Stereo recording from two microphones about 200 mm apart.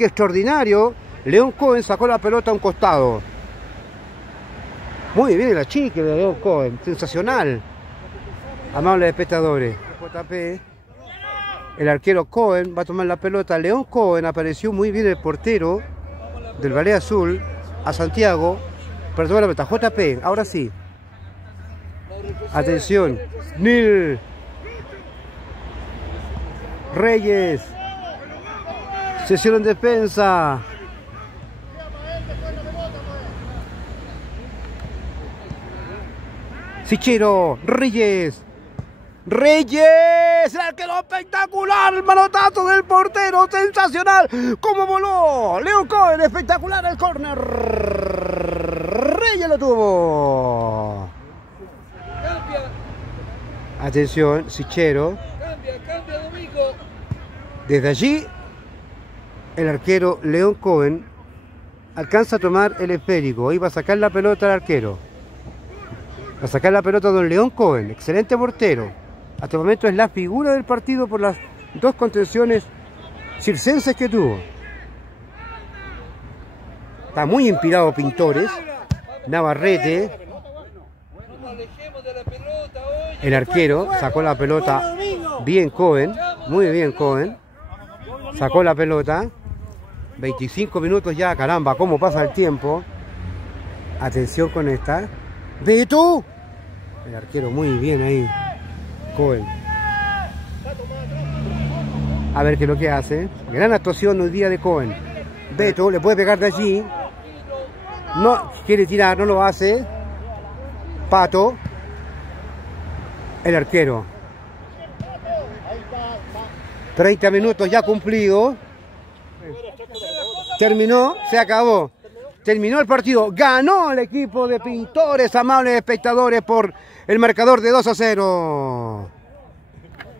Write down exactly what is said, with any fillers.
extraordinario. León Cohen sacó la pelota a un costado. Muy bien la chica de León Cohen, sensacional. Amables espectadores. J P, el arquero Cohen va a tomar la pelota. León Cohen, apareció muy bien el portero del Ballet Azul a Santiago para tomar la pelota. J P, ahora sí. Atención. Nil Reyes. Sesión en defensa. Sichero. Reyes. Reyes, el arquero espectacular, manotazo del portero, sensacional, cómo voló, León Cohen, espectacular el córner, Reyes lo tuvo. Atención, Sichero, desde allí, el arquero León Cohen alcanza a tomar el esférico, ahí va a sacar la pelota al arquero, va a sacar la pelota don León Cohen, excelente portero. Hasta el momento es la figura del partido por las dos contenciones circenses que tuvo. Está muy inspirado Pintores. Navarrete. El arquero sacó la pelota bien Cohen. Muy bien Cohen. Sacó la pelota. veinticinco minutos ya, caramba, cómo pasa el tiempo. Atención con esta. ¡Beto! El arquero muy bien ahí. Cohen. A ver qué es lo que hace. Gran actuación hoy día de Cohen. Beto le puede pegar de allí. No quiere tirar, no lo hace. Pato. El arquero. treinta minutos ya cumplido. Terminó, se acabó. Terminó el partido. Ganó el equipo de Pintores, amables espectadores, por el marcador de dos a cero.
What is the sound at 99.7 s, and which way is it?
Vehicle, 45° right (ahead or behind).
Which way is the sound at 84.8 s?
25° left (ahead or behind).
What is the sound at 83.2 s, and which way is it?
Speech, centre (ahead or behind).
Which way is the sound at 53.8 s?
Centre (ahead or behind).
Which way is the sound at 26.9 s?
10° left (ahead or behind).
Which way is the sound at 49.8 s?
5° left (ahead or behind).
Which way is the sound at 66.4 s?
5° left (ahead or behind).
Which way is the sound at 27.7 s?
35° left (ahead or behind).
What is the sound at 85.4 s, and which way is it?
Speech, 5° left (ahead or behind).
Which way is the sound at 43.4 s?
Centre (ahead or behind).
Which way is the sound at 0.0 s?
5° left (ahead or behind).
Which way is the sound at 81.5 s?
35° left (ahead or behind).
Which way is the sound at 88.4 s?
10° left (ahead or behind).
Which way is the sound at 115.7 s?
40° left (ahead or behind).